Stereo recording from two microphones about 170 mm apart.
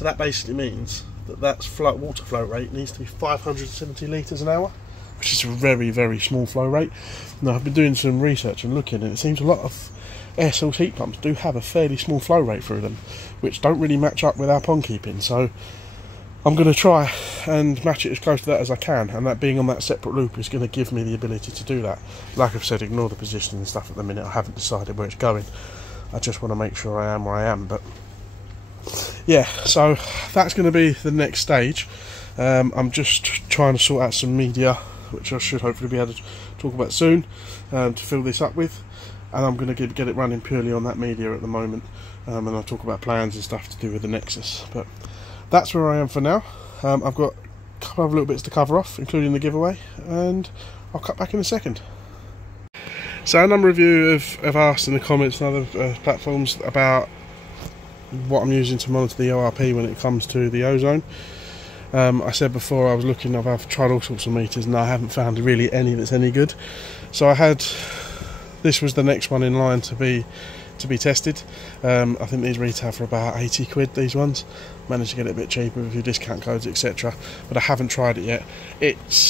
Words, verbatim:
So that basically means that that flow, water flow rate needs to be five hundred seventy litres an hour, which is a very, very small flow rate. Now, I've been doing some research and looking, and it seems a lot of air source heat pumps do have a fairly small flow rate through them, which don't really match up with our pond keeping. So I'm going to try and match it as close to that as I can, and that being on that separate loop is going to give me the ability to do that. Like I've said, ignore the positioning and stuff at the minute. I haven't decided where it's going. I just want to make sure I am where I am. But yeah, so that's going to be the next stage. Um, I'm just trying to sort out some media, which I should hopefully be able to talk about soon, um, to fill this up with, and I'm going to get, get it running purely on that media at the moment, um, and I'll talk about plans and stuff to do with the Nexus. But that's where I am for now. um, I've got a couple of little bits to cover off, including the giveaway, and I'll cut back in a second. So a number of you have, have asked in the comments and other uh, platforms about what I'm using to monitor the O R P when it comes to the ozone. Um, I said before I was looking, I've, I've tried all sorts of meters and I haven't found really any that's any good. So I had, this was the next one in line to be to be tested. Um, I think these retail for about eighty quid, these ones. Managed to get it a bit cheaper with a few discount codes, et cetera. But I haven't tried it yet. It's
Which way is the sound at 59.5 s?
Centre (ahead or behind).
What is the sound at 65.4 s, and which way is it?
Speech, 15° left (ahead or behind).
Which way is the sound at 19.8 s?
5° right (ahead or behind).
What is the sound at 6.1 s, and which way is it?
Speech, 10° right (ahead or behind).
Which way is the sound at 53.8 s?
15° left (ahead or behind).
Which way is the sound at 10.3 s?
5° right (ahead or behind).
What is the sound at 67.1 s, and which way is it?
Speech, centre (ahead or behind).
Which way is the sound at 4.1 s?
20° left (ahead or behind).